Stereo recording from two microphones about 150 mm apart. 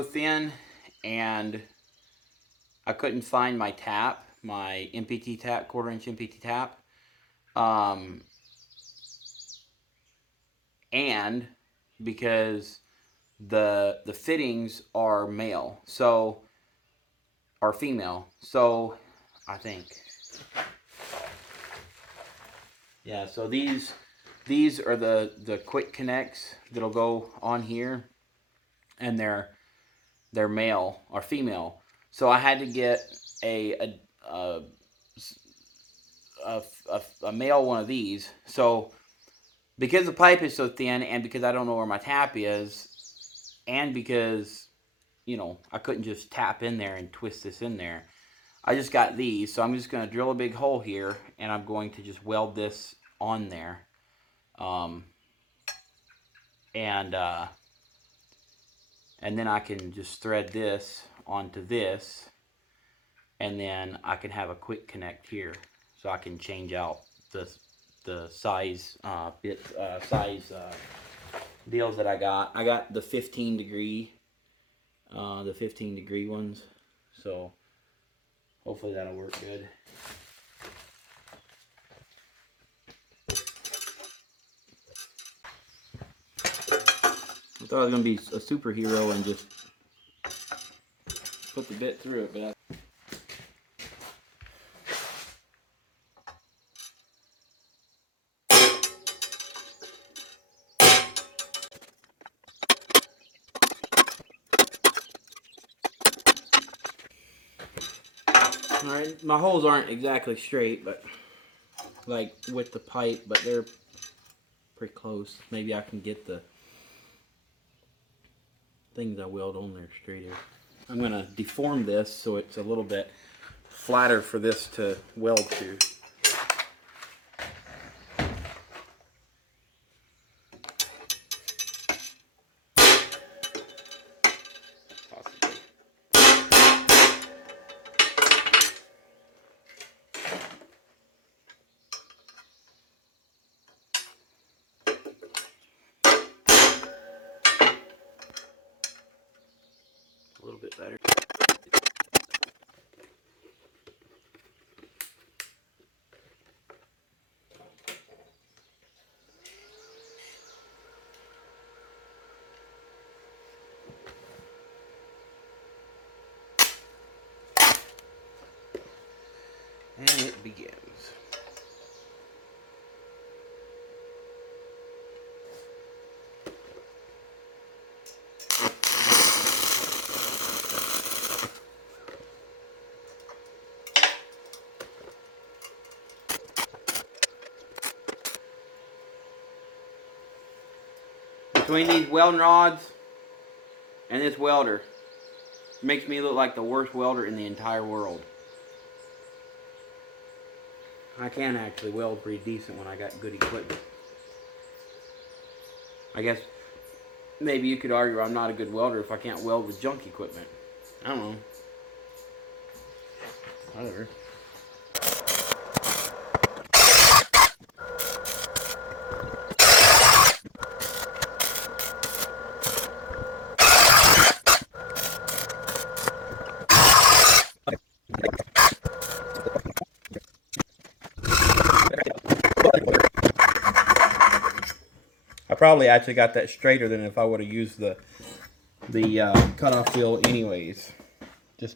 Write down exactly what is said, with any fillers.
thin, and I couldn't find my tap, my M P T tap, quarter inch M P T tap. Um, and because the the fittings are male, so or female, so I think. Yeah, so these these are the the quick connects that'll go on here, and they're they're male or female. So I had to get a a a, a, a, a male one of these. So because the pipe is so thin, and because I don't know where my tap is, and because, you know, I couldn't just tap in there and twist this in there, I just got these. So I'm just going to drill a big hole here, and I'm going to just weld this on there. Um, and, uh, and then I can just thread this onto this, and then I can have a quick connect here. So I can change out the, the size, uh, bit, uh, size, uh, deals that I got. I got the fifteen degree, uh, the fifteen degree ones. So hopefully that'll work good. I thought I was going to be a superhero and just put the bit through it, but I Alright, my holes aren't exactly straight, but like with the pipe, but they're pretty close. Maybe I can get the things I weld on there straighter. I'm going to deform this so it's a little bit flatter for this to weld to. A little bit better. And it begins. Between these welding rods and this welder, it makes me look like the worst welder in the entire world. I can actually weld pretty decent when I got good equipment. I guess maybe you could argue I'm not a good welder if I can't weld with junk equipment. I don't know. Whatever. I probably actually got that straighter than if I would have used the the uh, cutoff wheel anyways. Just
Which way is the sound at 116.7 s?
30° right (ahead or behind).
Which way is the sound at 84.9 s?
45° left (ahead or behind).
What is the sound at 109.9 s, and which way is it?
Speech, 35° right (ahead or behind).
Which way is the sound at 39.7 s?
Centre (ahead or behind).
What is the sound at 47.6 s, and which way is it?
Speech, 5° right (ahead or behind).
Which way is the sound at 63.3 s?
Centre (ahead or behind).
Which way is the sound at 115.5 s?
30° right (ahead or behind).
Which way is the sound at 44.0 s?
Centre (ahead or behind).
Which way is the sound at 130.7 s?
45° left (ahead or behind).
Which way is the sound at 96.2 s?
45° left (ahead or behind).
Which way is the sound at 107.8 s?
50° left (ahead or behind).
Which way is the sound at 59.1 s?
5° right (ahead or behind).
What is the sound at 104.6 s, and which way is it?
Keys jangling, 45° left (ahead or behind).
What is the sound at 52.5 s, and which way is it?
Speech, 35° left (ahead or behind).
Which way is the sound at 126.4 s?
20° left (ahead or behind).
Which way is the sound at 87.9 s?
20° right (ahead or behind).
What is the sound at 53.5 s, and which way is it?
Speech, centre (ahead or behind).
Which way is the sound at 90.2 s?
45° left (ahead or behind).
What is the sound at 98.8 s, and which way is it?
Music, 45° left (ahead or behind).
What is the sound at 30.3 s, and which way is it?
Speech, centre (ahead or behind).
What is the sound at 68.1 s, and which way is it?
Speech, 35° left (ahead or behind).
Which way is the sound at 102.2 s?
35° left (ahead or behind).